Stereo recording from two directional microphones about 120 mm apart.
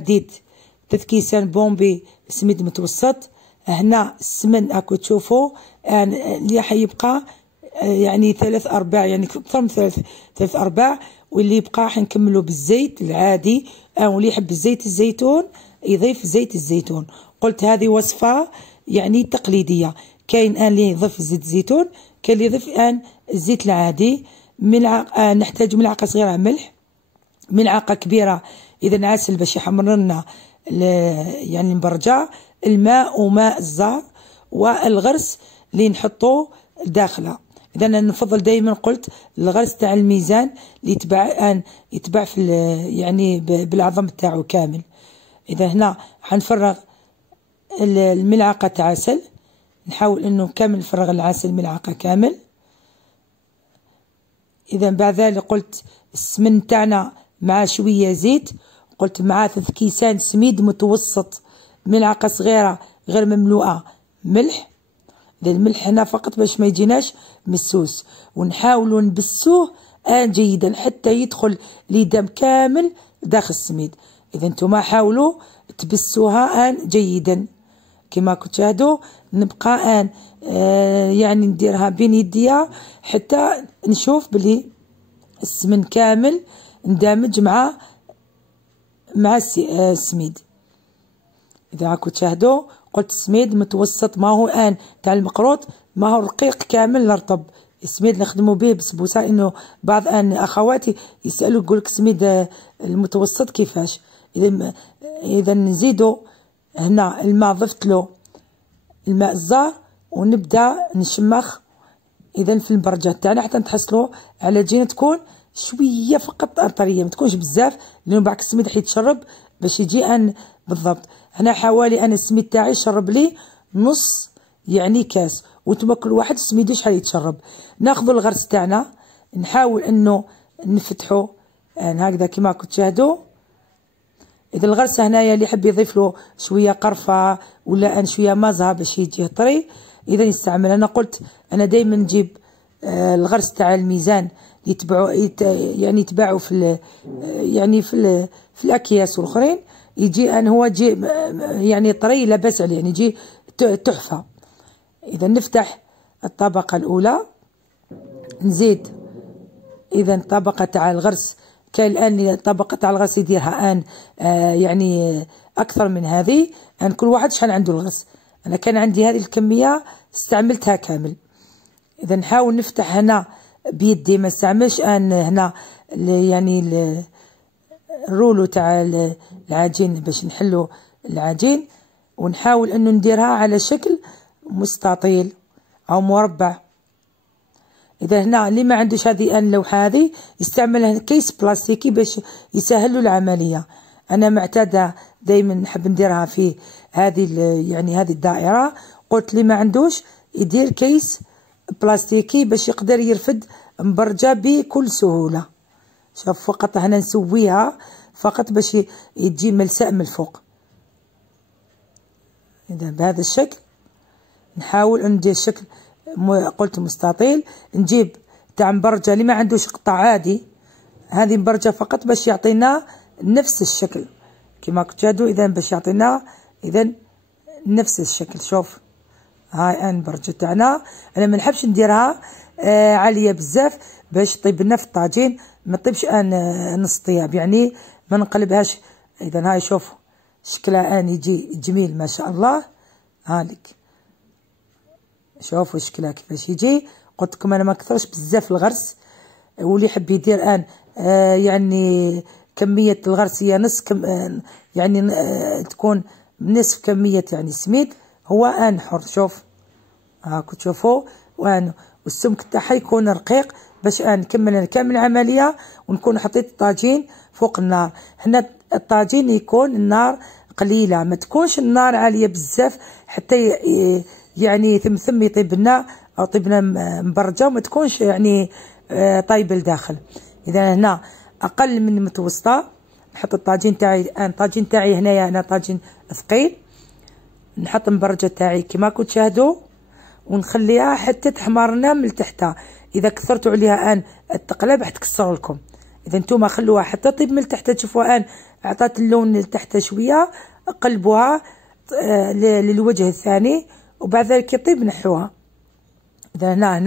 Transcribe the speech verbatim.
ديت تذكيسان بومبي سميد متوسط. هنا السمن هاكو تشوفوا اللي حيبقى يعني ثلاث ارباع، يعني اكثر من ثلاث ثلاث ارباع، واللي يبقى حنكملو بالزيت العادي، او اللي يحب زيت الزيتون يضيف زيت الزيتون. قلت هذه وصفه يعني تقليديه، كاين ان اللي يضيف زيت الزيتون، كاين اللي يضيف ان الزيت العادي. ملعقه نحتاج ملعقه صغيره ملح، ملعقه كبيره اذا عسل باش يحمر لنا يعني المبرجع، الماء وماء الزهر والغرس اللي نحطوه داخله. اذا انا نفضل دائما قلت الغرس تاع الميزان اللي يتبع ان يتبع في يعني بالعظم تاعو كامل. اذا هنا حنفرغ الملعقه تاع عسل، نحاول انه كامل نفرغ العسل ملعقه كامل. اذا بعد ذلك قلت السمن تاعنا مع شويه زيت، قلت مع ثلاث كيسان سميد متوسط، ملعقه صغيره غير مملوءه ملح. اذا الملح هنا فقط باش ما يجيناش مسوس، ونحاولوا نبسوه آن جيدا حتى يدخل ليدم كامل داخل السميد. اذا نتوما حاولوا تبسوها آن جيدا كما كتشاهدوا. نبقى آن آه يعني نديرها بين يديا حتى نشوف بلي السمن كامل اندمج مع مع السميد. اذا راكم تشاهدوا قلت السميد متوسط، ما هو الان تاع المقروط، ما هو رقيق كامل رطب. السميد نخدموا به بسبوسه، انه بعض ان اخواتي يسالوا يقول لك السميد المتوسط كيفاش. اذا اذا نزيدوا هنا الماء، ضفت له الماء الزهر ونبدا نشمخ اذا في المبرجه تاعنا حتى نتحصلوا على جينه تكون شويه فقط طريه، ما تكونش بزاف، لانه بعد السميد حيتشرب باش يجي ان بالضبط. هنا حوالي انا السميد تاعي شرب لي نص يعني كاس، وانتم كل واحد السميد شحال يتشرب. ناخذ الغرس تاعنا نحاول انه نفتحه يعني هكذا كما راكم تشاهدوا. اذا الغرس هنايا اللي يحب يضيف له شويه قرفه ولا ان شويه مازها باش يجيه طري اذا يستعمل. انا قلت انا دائما نجيب آه الغرس تاع الميزان يتبعوا يت يعني يتباعوا في يعني في في الاكياس والاخرين، يجي ان هو يجي يعني طري لا باس عليه، يعني يجي تحفه. اذا نفتح الطبقه الاولى، نزيد اذا طبقه تاع الغرس. كاين الان طبقه تاع الغرس يديرها ان آه يعني اكثر من هذه، ان كل واحد شحال عنده الغرس. انا كان عندي هذه الكميه استعملتها كامل. اذا نحاول نفتح هنا بيدي، ما استعملش ان هنا يعني الرولو تاع العجين باش نحلو العجين، ونحاول انه نديرها على شكل مستطيل او مربع. اذا هنا اللي ما عندوش هذه اللوحه هذه يستعمل كيس بلاستيكي باش يسهل له العمليه. انا معتاده دائما نحب نديرها في هذه يعني هذه الدائره، قلت لي ما عندوش يدير كيس بلاستيكي باش يقدر يرفد مبرجه بكل سهوله. شوف فقط هنا نسويها فقط باش يجي ملساء من الفوق. اذا بهذا الشكل نحاول ان ندير شكل قلت مستطيل. نجيب تاع مبرجه اللي ما عندوش قطع عادي، هذه مبرجه فقط باش يعطينا نفس الشكل كما تشاهدوا. اذا باش يعطينا اذا نفس الشكل. شوف هاي المبرجه تاعنا، انا ما نحبش نديرها آه عاليه بزاف باش طيب لنا في الطاجين، ما طيبش انا نص طياب يعني ما نقلبهاش. اذا هاي شوفوا شكلها ان يجي جميل ما شاء الله. هالك شوفوا شكلها كيفاش يجي. قلت لكم انا ما كثرش بزاف الغرس، واللي يحب يدير ان آه يعني كميه الغرس هي نص كم آه يعني آه تكون نصف كميه يعني سميد، هو ان حر. شوف هاكو تشوفوا، وان والسمك تاعها يكون رقيق باش نكمل كامل العمليه ونكون حطيت الطاجين فوق النار. هنا الطاجين يكون النار قليله، ما تكونش النار عاليه بزاف حتى يعني ثم ثم يطيب لنا او يطيب لنا مبرجه وما تكونش يعني طايبه لداخل. اذا هنا اقل من المتوسطه نحط الطاجين تاعي. الان الطاجين تاعي هنايا انا طاجين ثقيل، نحط المبرجه تاعي كما راكم تشاهدوا ونخليها حتى تحمر لنا من تحتها. اذا كثرتوا عليها ان التقليه راح تكسر لكم. اذا نتوما خلوها حتى طيب من تحت، تشوفوا ان عطات اللون لتحت شويه، قلبوها للوجه الثاني وبعد ذلك يطيب نحوها. اذا هنا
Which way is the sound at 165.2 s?
40° left (ahead or behind).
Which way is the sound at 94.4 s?
45° left (ahead or behind).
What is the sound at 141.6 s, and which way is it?
A woman's voice, 45° left (ahead or behind).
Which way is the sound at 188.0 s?
40° left (ahead or behind).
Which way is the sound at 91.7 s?
50° left (ahead or behind).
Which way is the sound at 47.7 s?
60° left (ahead or behind).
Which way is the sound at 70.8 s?
45° left (ahead or behind).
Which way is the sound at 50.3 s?
40° left (ahead or behind).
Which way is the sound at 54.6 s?
60° left (ahead or behind).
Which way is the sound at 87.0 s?
45° left (ahead or behind).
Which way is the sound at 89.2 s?
50° left (ahead or behind).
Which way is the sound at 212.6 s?
35° left (ahead or behind).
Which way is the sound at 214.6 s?
35° left (ahead or behind).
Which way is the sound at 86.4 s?
50° left (ahead or behind).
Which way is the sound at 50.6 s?
60° left (ahead or behind).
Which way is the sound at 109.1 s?
45° left (ahead or behind).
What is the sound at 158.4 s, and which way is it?
A woman's voice, 40° left (ahead or behind).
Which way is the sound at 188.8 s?
35° left (ahead or behind).